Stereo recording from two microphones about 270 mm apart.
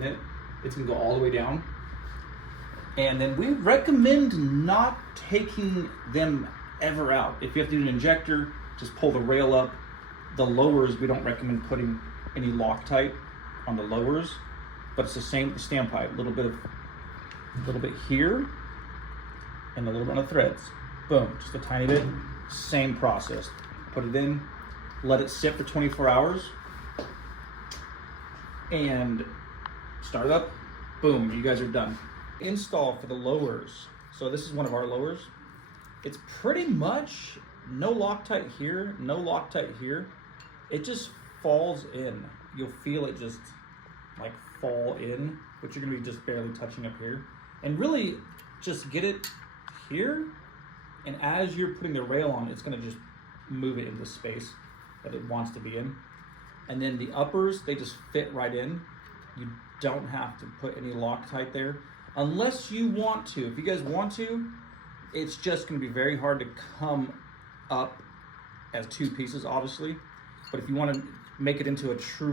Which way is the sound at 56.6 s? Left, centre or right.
Centre.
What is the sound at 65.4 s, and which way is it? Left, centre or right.
Speech, centre.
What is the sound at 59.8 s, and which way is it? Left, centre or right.
Speech, centre.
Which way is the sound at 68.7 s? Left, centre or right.
Centre.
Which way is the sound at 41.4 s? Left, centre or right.
Centre.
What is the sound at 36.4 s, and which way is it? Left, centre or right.
Speech, centre.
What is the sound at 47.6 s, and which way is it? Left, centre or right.
Speech, centre.